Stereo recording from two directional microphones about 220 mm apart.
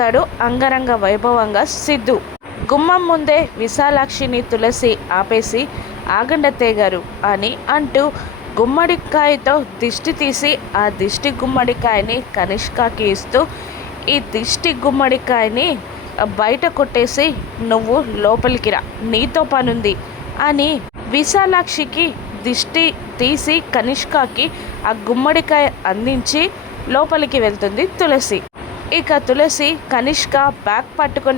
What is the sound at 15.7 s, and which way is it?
A woman's voice, 15° left (ahead or behind).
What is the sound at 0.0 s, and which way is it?
Speech, 15° left (ahead or behind).